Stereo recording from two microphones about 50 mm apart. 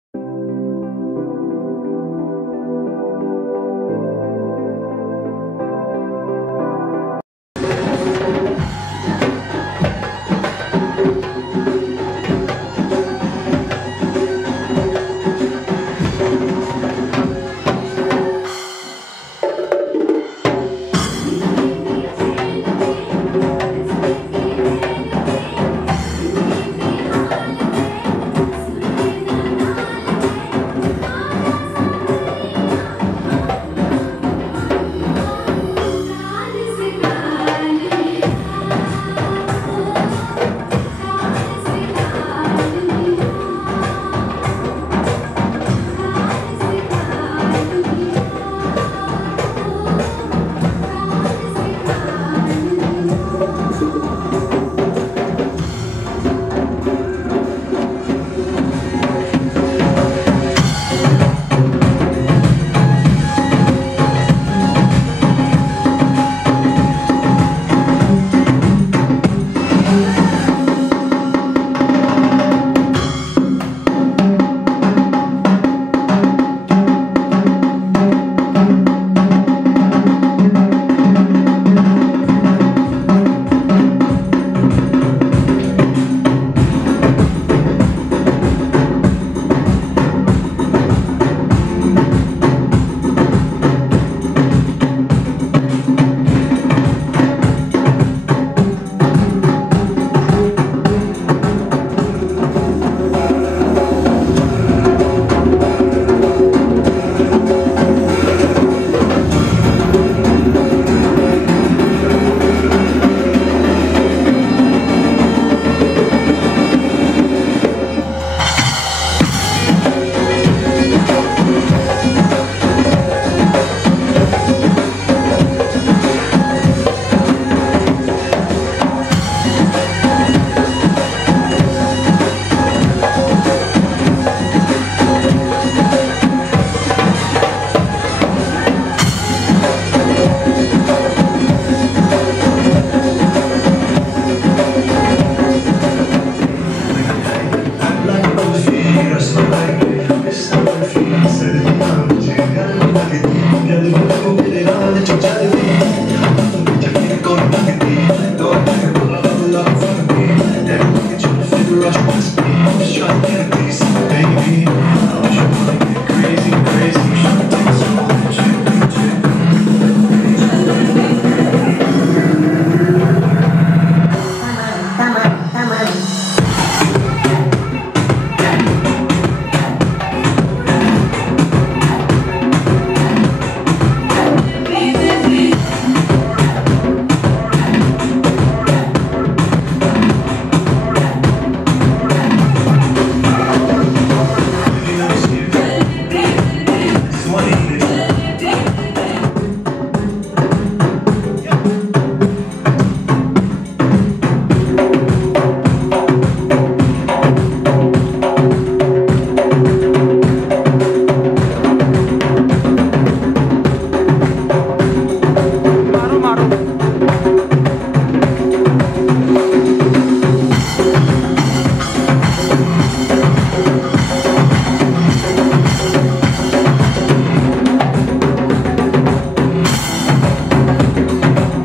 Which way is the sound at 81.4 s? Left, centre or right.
Centre.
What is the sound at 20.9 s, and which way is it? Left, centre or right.
Music, centre.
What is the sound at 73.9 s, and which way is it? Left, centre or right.
Music, centre.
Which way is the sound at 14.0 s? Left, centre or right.
Right.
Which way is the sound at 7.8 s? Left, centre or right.
Right.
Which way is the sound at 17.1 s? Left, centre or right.
Centre.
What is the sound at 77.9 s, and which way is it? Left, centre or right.
Music, centre.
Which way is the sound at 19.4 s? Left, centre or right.
Centre.